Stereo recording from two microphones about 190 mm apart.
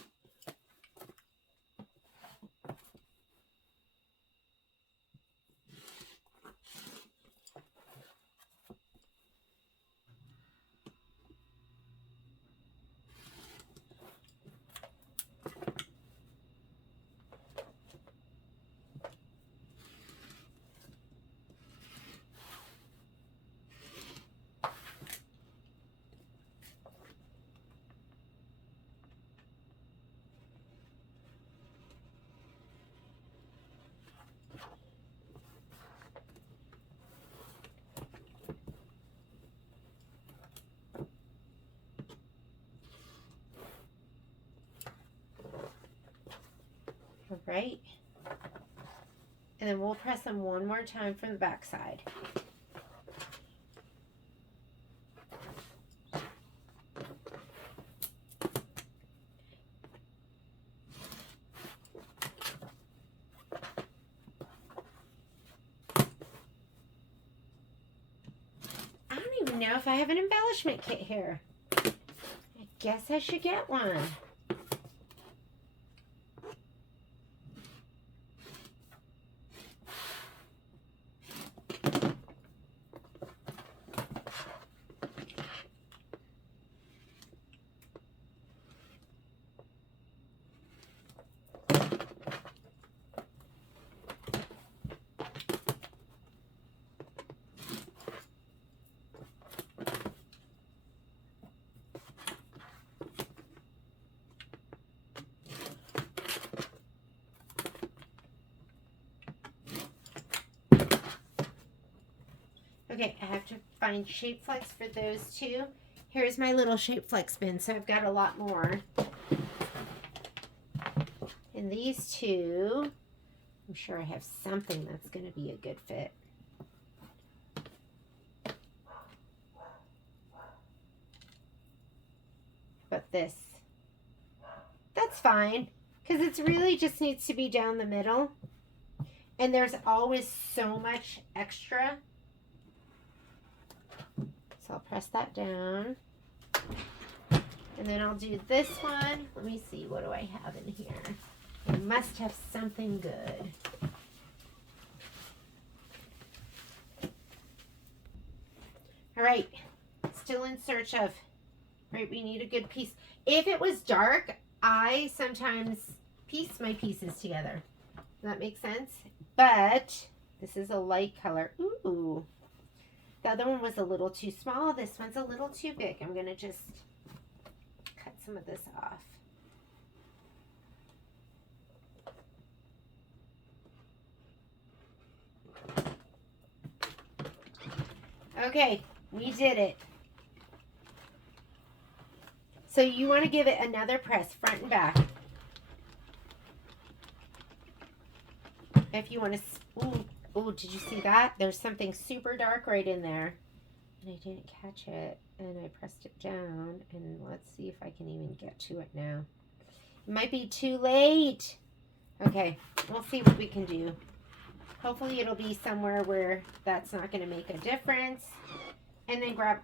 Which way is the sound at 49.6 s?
40° left (ahead or behind).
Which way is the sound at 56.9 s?
Centre (ahead or behind).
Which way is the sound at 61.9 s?
10° left (ahead or behind).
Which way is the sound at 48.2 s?
15° left (ahead or behind).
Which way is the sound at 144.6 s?
30° left (ahead or behind).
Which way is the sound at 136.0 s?
40° left (ahead or behind).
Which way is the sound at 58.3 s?
20° left (ahead or behind).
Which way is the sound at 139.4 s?
40° left (ahead or behind).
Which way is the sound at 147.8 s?
35° left (ahead or behind).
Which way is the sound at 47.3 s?
30° left (ahead or behind).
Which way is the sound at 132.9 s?
35° left (ahead or behind).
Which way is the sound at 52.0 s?
Centre (ahead or behind).